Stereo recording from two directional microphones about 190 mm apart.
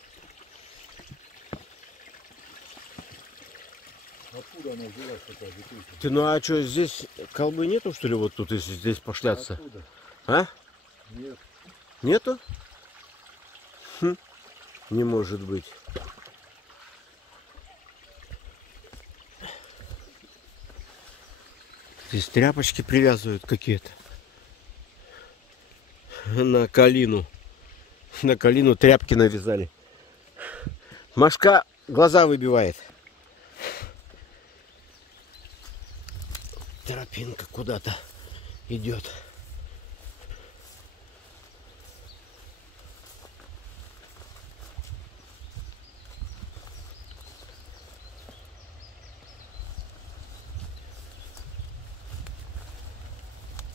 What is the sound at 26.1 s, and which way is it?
Speech, 55° left (ahead or behind).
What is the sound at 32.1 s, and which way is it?
Speech, 30° left (ahead or behind).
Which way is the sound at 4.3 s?
50° left (ahead or behind).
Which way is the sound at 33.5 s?
55° left (ahead or behind).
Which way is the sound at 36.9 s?
40° left (ahead or behind).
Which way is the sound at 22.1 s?
55° left (ahead or behind).